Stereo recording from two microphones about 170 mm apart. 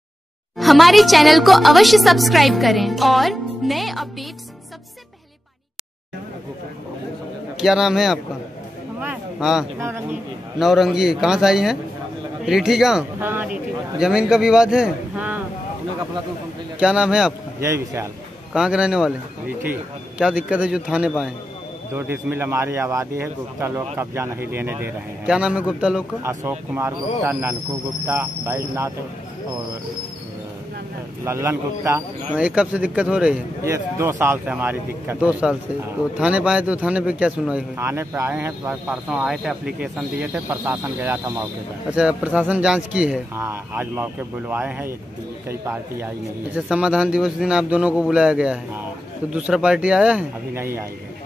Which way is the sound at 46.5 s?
5° right (ahead or behind).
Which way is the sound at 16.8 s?
5° right (ahead or behind).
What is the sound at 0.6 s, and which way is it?
A woman's voice, centre (ahead or behind).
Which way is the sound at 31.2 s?
15° right (ahead or behind).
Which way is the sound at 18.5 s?
5° right (ahead or behind).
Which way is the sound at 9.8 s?
15° right (ahead or behind).